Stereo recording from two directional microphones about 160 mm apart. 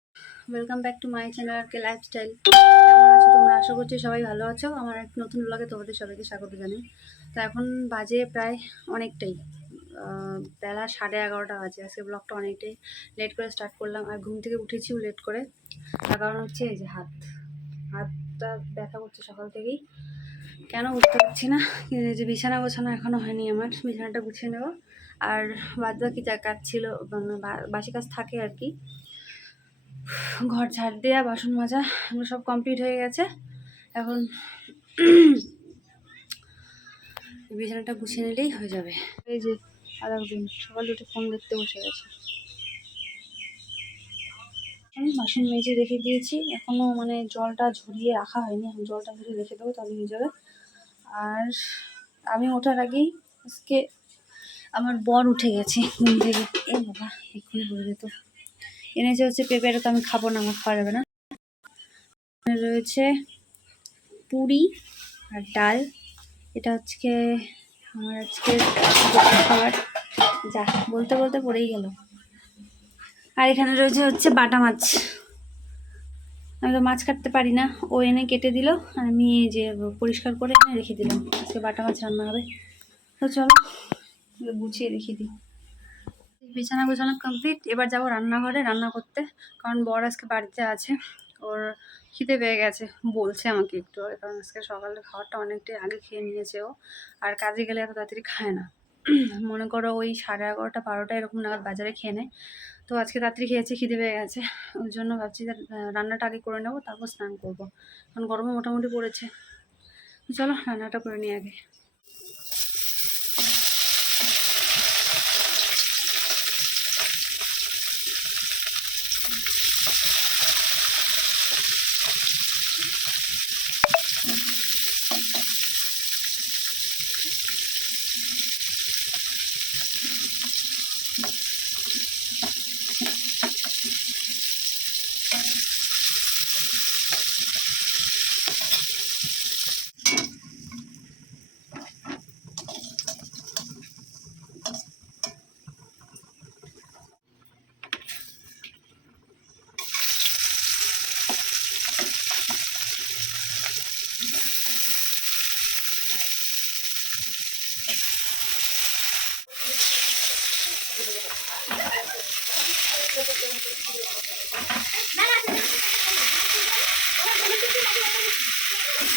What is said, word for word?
Welcome back to my channel R K lifestyle. কেমন আছো তোমরা? আশা করছি সবাই ভালো আছো। আমার এক নতুন ব্লগে তোমাদের সবাইকে স্বাগত জানাই। তো এখন বাজে প্রায় অনেকটাই বেলা সাড়ে এগারোটা বাজে। আজকে ব্লগটা অনেকটাই লেট করে স্টার্ট করলাম, আর ঘুম থেকে উঠেছিও লেট করে। তার কারণ হচ্ছে এই যে হাত হাতটা ব্যথা করছে সকাল থেকেই, কেন উঠতে পারছি না। যে বিছানা গোছানো এখনও হয়নি, আমার বিছানাটা গুছিয়ে নেব, আর বাদ বাকি যা কাজ ছিল বাসি কাজ থাকে আর কি, ঘর ঝাড় দেওয়া, বাসন মাজা, এগুলো সব কমপ্লিট হয়ে গেছে। এখন বিছানাটা গুছিয়ে নিলেই হয়ে যাবে। এই যে আর একদিন সকালে উঠে ফোন দেখতে বসে গেছে। আমি বাসন মেজে রেখে দিয়েছি, এখনও মানে জলটা ঝরিয়ে রাখা হয়নি, এখন জলটা ঝরিয়ে রেখে দেবো, তাহলে হয়ে যাবে। আর আমি ওঠার আগেই আজকে আমার বর উঠে গেছে ঘুম থেকে। এ বাবা এক্ষুনি হয়ে যেত। এনেছে হচ্ছে পেঁপেটা, তো আমি খাবো না, আমার খাওয়া যাবে না। রয়েছে পুরি আর ডাল, এটা হচ্ছে আমার আজকে খাবার। যা বলতে বলতে পড়েই গেল। আর এখানে রয়েছে হচ্ছে বাটা মাছ। আমি তো মাছ কাটতে পারি না, ও এনে কেটে দিল, আর আমি যে পরিষ্কার করে এনে রেখে দিলাম। আজকে বাটা মাছ রান্না হবে। তো চলো গুছিয়ে রেখে দিই। বিছানা গোছানো কমপ্লিট, এবার যাবো রান্নাঘরে রান্না করতে, কারণ বর আজকে বাড়িতে আছে, ওর খিদে পেয়ে গেছে বলছে আমাকে একটু, কারণ আজকে সকালে খাবারটা অনেকটাই আগে খেয়ে নিয়েছে ও, আর কাজে গেলে এত তাড়াতাড়ি খায় না। মনে করো ওই সাড়ে এগারোটা বারোটা এরকম নাগাদ বাজারে খেয়ে নেয়, তো আজকে তাড়াতাড়ি খেয়েছে, খিদে পেয়ে গেছে। ওই জন্য ভাবছি যে রান্নাটা আগে করে নেবো, তারপর স্নান করবো, কারণ গরমে মোটামুটি পড়েছে। চলো রান্নাটা করে নিই আগে।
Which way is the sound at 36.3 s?
15° right (ahead or behind).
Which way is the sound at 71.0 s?
Centre (ahead or behind).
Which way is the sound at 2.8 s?
10° right (ahead or behind).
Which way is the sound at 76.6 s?
Centre (ahead or behind).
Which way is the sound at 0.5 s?
5° right (ahead or behind).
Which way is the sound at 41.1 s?
Centre (ahead or behind).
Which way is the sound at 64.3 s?
Centre (ahead or behind).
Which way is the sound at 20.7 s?
10° right (ahead or behind).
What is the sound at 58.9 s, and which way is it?
Speech, 5° right (ahead or behind).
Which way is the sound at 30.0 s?
10° right (ahead or behind).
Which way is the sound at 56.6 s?
15° left (ahead or behind).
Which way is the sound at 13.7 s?
Centre (ahead or behind).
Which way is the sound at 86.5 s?
5° right (ahead or behind).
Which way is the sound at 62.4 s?
Centre (ahead or behind).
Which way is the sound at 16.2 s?
20° right (ahead or behind).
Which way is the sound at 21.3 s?
15° right (ahead or behind).